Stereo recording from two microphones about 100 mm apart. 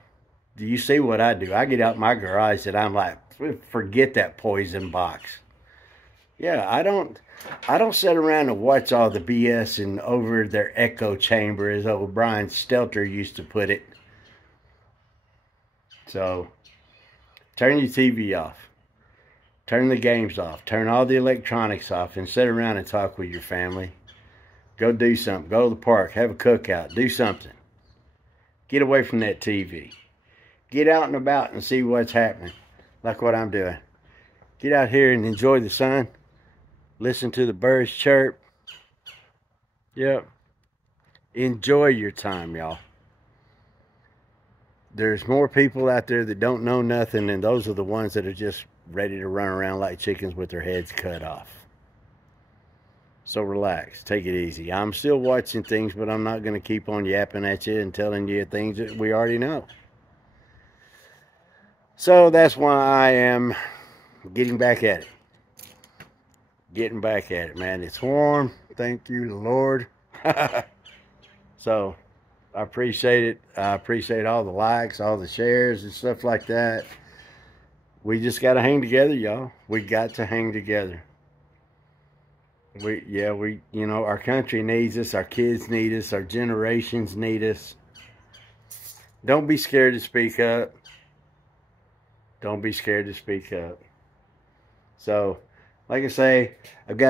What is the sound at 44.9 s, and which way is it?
Speech, 30° left (ahead or behind).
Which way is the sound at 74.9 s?
40° left (ahead or behind).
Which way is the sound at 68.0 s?
35° left (ahead or behind).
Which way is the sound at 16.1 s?
25° left (ahead or behind).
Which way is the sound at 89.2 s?
25° left (ahead or behind).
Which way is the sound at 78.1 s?
30° left (ahead or behind).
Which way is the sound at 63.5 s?
25° left (ahead or behind).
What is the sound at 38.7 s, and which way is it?
Squawk, 40° left (ahead or behind).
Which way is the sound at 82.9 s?
20° left (ahead or behind).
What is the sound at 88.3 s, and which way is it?
Squawk, 40° left (ahead or behind).